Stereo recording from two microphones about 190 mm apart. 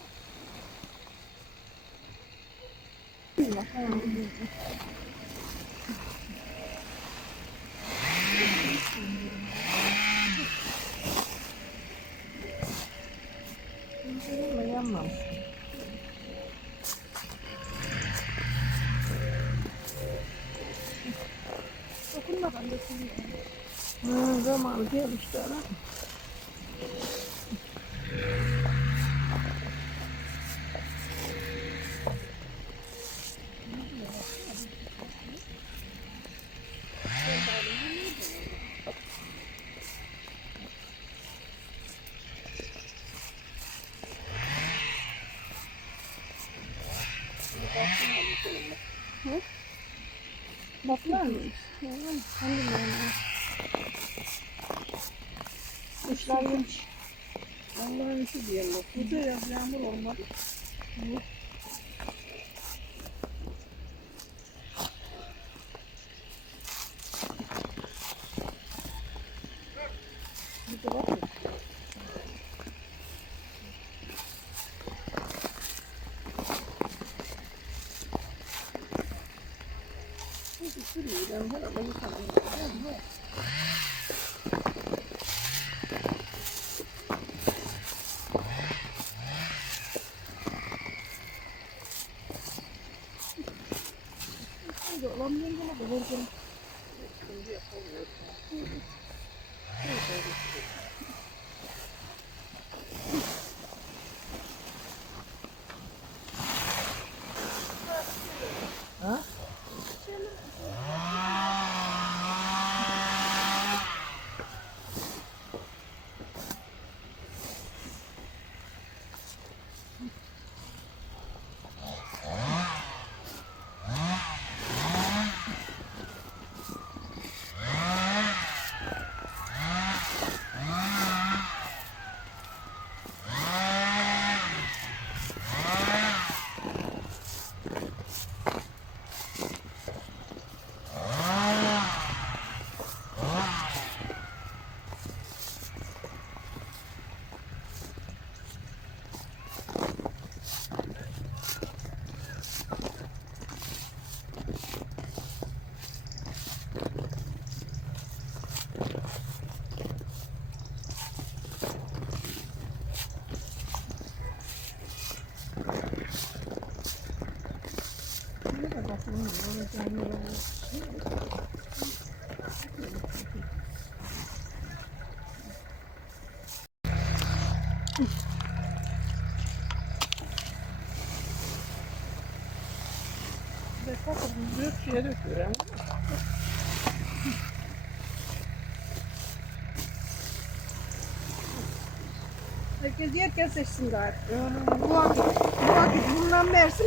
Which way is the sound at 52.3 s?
50° left (ahead or behind).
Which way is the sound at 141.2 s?
10° left (ahead or behind).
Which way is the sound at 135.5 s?
10° left (ahead or behind).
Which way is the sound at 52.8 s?
50° left (ahead or behind).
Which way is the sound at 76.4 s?
5° right (ahead or behind).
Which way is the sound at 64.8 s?
25° right (ahead or behind).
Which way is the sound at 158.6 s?
10° right (ahead or behind).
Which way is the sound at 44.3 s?
50° left (ahead or behind).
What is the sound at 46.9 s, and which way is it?
Vehicle, 50° left (ahead or behind).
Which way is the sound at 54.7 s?
15° right (ahead or behind).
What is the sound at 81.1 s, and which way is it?
Snake, 10° right (ahead or behind).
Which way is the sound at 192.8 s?
20° left (ahead or behind).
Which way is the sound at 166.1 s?
20° right (ahead or behind).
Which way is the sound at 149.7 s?
15° right (ahead or behind).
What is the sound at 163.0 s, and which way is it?
Dog, 10° right (ahead or behind).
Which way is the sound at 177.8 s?
Centre (ahead or behind).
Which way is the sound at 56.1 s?
20° right (ahead or behind).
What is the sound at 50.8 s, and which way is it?
Speech, 30° right (ahead or behind).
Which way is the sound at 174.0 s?
15° right (ahead or behind).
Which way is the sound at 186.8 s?
5° left (ahead or behind).